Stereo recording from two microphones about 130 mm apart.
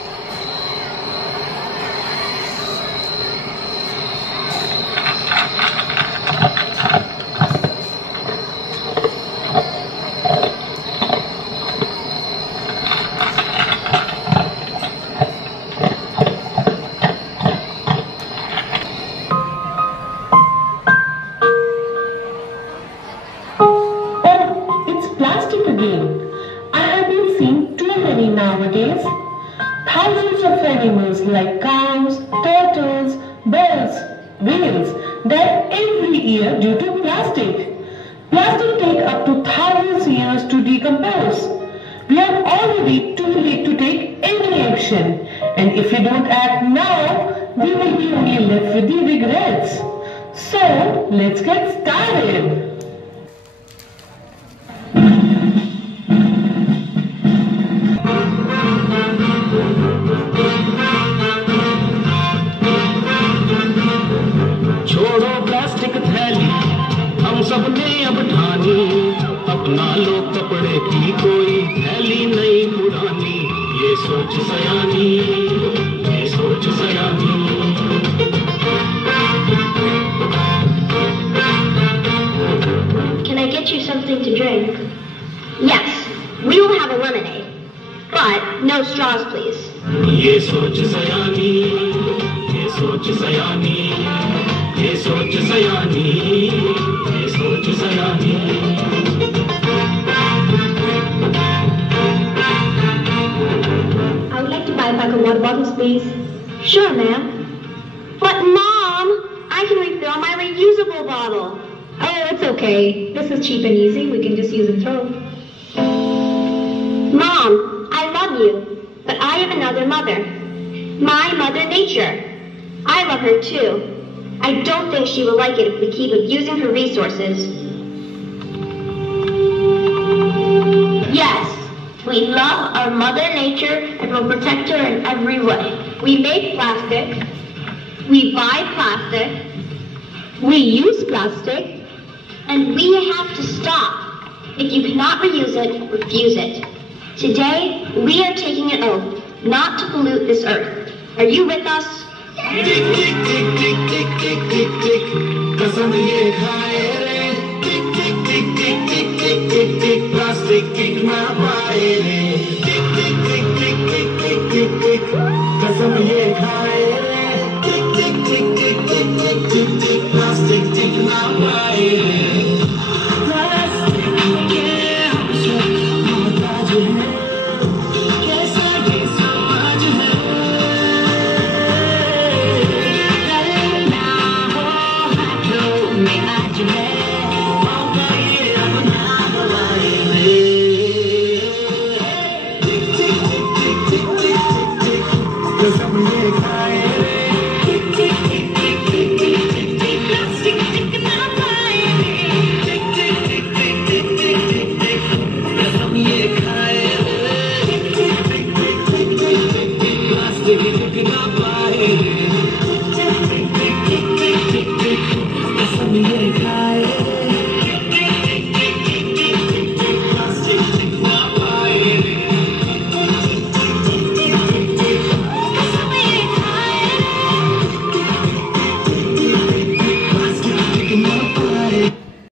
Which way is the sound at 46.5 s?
35° right (ahead or behind).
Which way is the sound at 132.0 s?
5° right (ahead or behind).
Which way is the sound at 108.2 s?
5° right (ahead or behind).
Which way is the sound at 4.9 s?
15° right (ahead or behind).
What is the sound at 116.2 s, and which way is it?
Music, centre (ahead or behind).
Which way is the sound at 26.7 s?
35° right (ahead or behind).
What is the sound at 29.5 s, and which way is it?
A man's voice, 30° right (ahead or behind).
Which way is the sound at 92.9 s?
5° right (ahead or behind).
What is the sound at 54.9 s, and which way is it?
Music, 35° right (ahead or behind).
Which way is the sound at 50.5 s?
35° right (ahead or behind).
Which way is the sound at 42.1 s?
35° right (ahead or behind).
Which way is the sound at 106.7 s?
5° right (ahead or behind).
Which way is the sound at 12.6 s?
30° right (ahead or behind).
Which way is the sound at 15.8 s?
25° right (ahead or behind).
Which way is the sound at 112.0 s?
5° right (ahead or behind).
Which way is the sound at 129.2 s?
5° right (ahead or behind).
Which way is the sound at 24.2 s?
40° right (ahead or behind).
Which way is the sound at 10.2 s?
30° right (ahead or behind).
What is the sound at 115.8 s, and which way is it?
Music, centre (ahead or behind).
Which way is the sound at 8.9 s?
30° right (ahead or behind).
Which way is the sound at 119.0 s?
5° right (ahead or behind).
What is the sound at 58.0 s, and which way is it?
Music, 15° right (ahead or behind).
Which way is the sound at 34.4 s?
35° right (ahead or behind).